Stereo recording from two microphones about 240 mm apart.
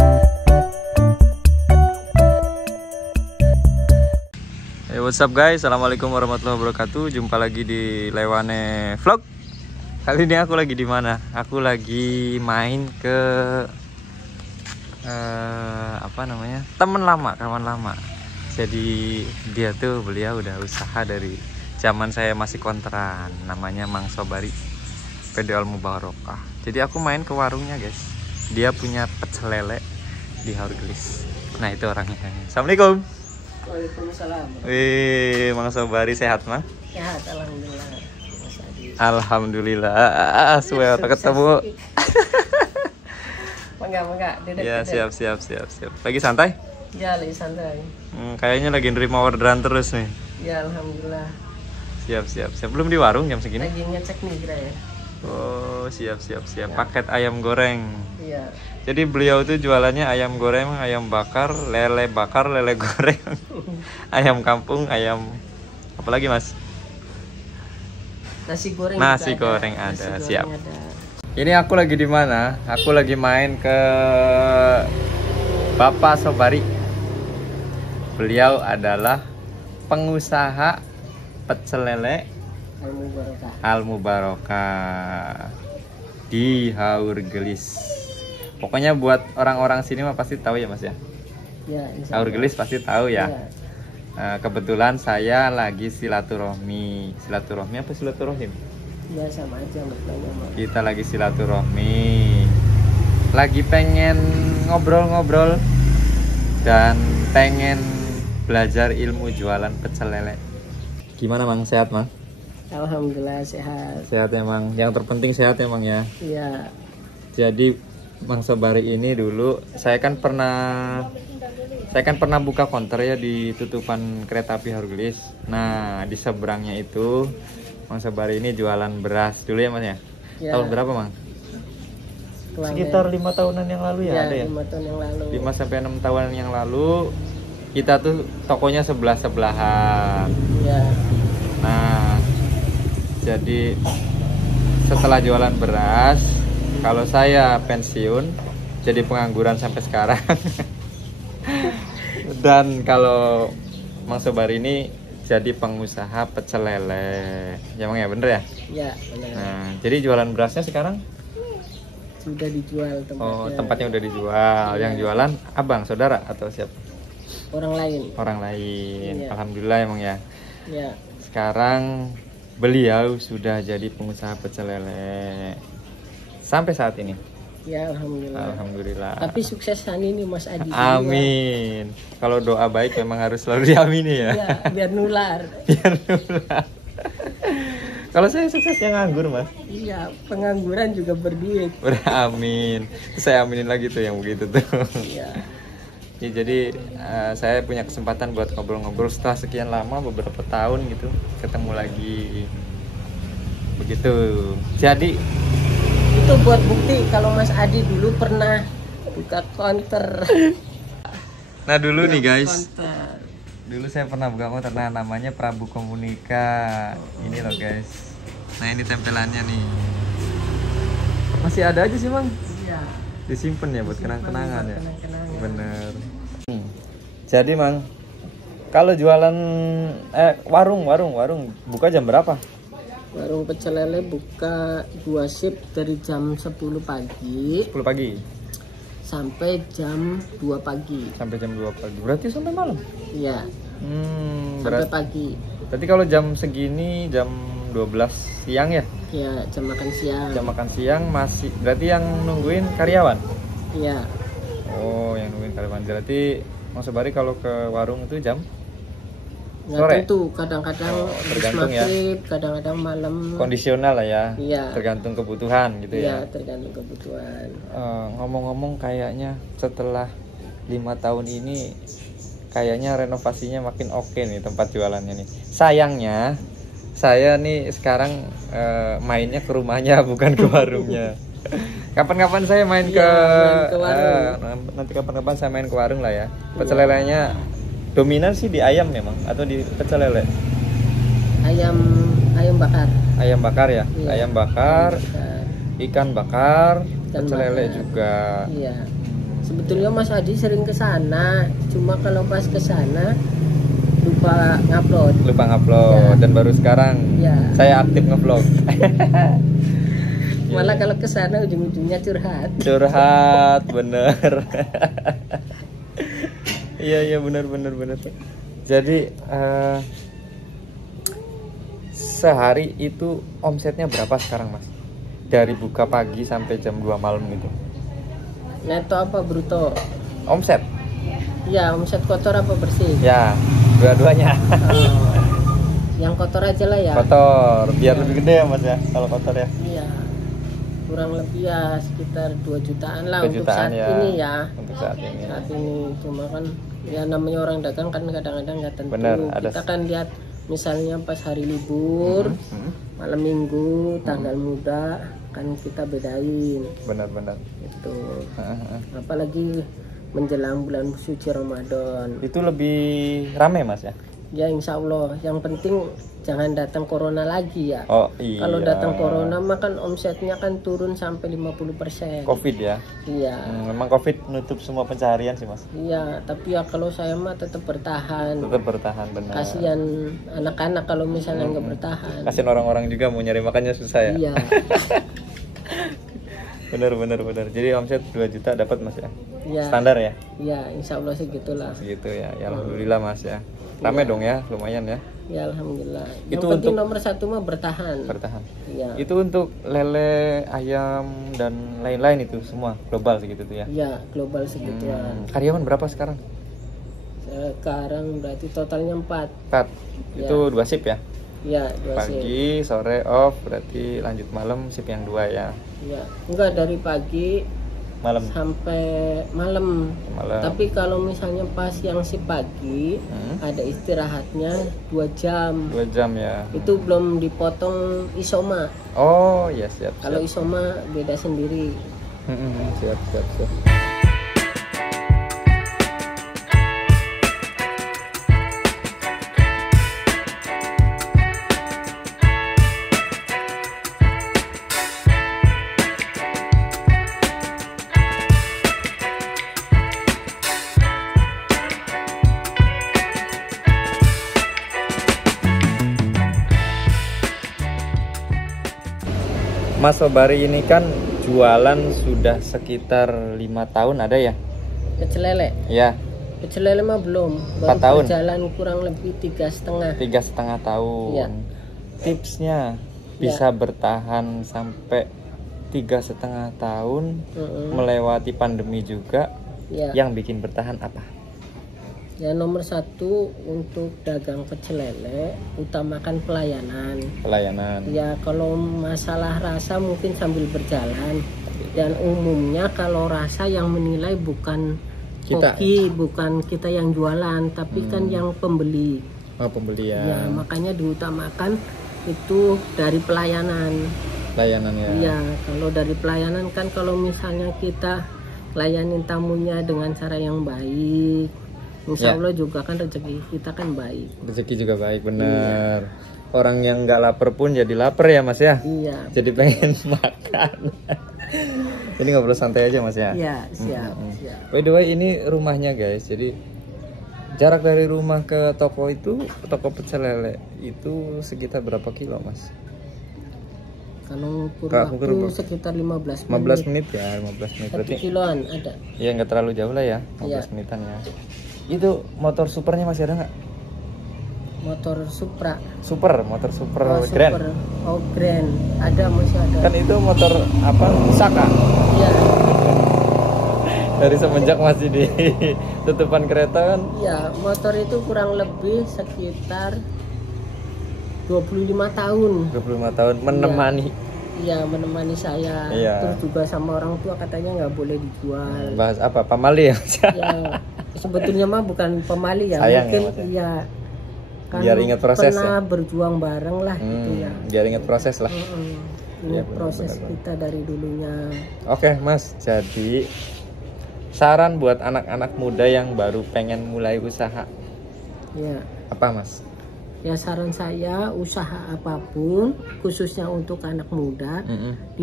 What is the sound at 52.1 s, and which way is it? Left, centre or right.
Speech, centre.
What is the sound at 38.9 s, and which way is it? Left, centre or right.
Speech, centre.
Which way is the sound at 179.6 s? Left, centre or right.
Centre.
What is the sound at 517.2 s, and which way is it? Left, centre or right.
A man's voice, centre.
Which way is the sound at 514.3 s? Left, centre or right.
Right.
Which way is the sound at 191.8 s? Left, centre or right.
Centre.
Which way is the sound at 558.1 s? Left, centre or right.
Centre.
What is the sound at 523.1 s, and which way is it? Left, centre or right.
Speech, centre.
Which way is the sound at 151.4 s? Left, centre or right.
Centre.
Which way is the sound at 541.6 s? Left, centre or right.
Centre.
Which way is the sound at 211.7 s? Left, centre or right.
Centre.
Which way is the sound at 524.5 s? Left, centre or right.
Centre.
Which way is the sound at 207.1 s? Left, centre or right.
Centre.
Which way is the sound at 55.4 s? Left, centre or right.
Centre.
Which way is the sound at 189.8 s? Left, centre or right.
Centre.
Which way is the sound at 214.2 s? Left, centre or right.
Centre.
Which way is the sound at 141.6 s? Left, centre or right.
Centre.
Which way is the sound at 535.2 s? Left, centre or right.
Centre.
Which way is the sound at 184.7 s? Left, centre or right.
Centre.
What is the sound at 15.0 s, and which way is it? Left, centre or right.
Speech, centre.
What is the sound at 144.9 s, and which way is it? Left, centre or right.
A man's voice, centre.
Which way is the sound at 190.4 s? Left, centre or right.
Centre.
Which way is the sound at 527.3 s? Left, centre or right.
Centre.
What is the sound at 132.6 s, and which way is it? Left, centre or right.
A man's voice, centre.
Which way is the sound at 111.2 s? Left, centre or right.
Centre.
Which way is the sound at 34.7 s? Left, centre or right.
Centre.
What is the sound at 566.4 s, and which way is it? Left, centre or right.
Speech, centre.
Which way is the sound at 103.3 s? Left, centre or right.
Centre.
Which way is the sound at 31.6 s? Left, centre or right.
Centre.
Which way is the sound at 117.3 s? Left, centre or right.
Centre.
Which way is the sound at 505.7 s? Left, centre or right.
Centre.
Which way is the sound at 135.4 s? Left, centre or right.
Centre.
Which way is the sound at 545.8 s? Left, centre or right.
Centre.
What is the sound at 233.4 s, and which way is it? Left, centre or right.
Speech, centre.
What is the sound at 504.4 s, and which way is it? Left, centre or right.
Speech, centre.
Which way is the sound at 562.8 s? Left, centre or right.
Centre.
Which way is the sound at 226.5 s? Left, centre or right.
Centre.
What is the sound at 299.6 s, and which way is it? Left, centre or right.
Speech, centre.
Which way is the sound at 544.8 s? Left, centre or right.
Centre.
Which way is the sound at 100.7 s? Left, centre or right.
Centre.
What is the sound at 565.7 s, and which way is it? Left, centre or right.
Speech, centre.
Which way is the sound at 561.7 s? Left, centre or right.
Centre.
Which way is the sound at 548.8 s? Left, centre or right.
Centre.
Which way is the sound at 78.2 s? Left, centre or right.
Centre.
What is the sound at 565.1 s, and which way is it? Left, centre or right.
Speech, centre.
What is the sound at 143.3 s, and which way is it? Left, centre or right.
A man's voice, centre.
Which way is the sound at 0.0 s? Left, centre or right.
Centre.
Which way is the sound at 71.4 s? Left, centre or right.
Centre.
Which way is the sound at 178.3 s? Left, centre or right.
Centre.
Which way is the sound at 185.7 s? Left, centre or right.
Centre.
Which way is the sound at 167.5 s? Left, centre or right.
Centre.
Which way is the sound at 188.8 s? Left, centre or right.
Centre.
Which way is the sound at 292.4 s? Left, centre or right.
Centre.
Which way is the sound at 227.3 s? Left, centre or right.
Centre.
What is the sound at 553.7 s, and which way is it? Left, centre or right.
Speech, centre.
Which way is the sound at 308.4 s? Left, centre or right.
Centre.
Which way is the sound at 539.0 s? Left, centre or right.
Centre.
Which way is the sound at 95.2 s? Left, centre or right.
Centre.